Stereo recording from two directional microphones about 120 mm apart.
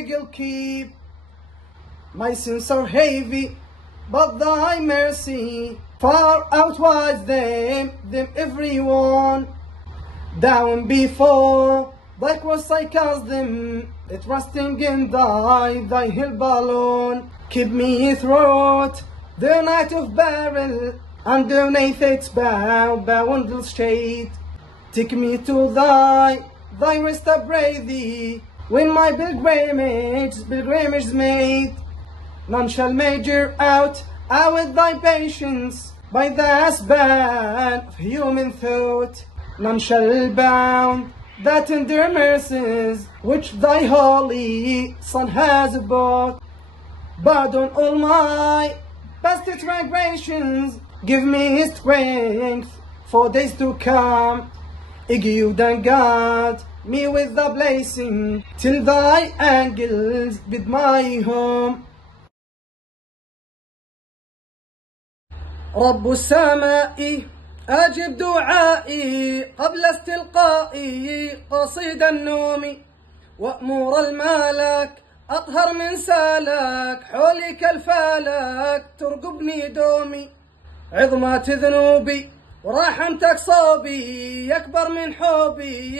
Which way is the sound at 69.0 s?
15° left (ahead or behind).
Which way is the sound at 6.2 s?
60° right (ahead or behind).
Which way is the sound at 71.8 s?
15° left (ahead or behind).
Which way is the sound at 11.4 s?
60° right (ahead or behind).